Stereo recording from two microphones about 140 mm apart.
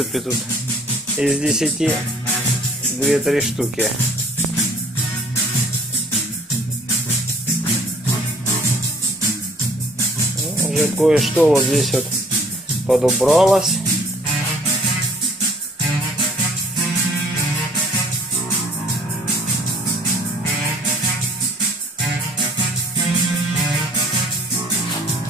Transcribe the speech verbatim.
Тут из десяти две-три штуки. Уже кое-что вот здесь вот подубралось.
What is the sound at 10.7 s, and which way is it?
Speech, centre (ahead or behind).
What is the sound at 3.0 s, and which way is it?
Speech, centre (ahead or behind).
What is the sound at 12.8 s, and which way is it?
Music, 5° right (ahead or behind).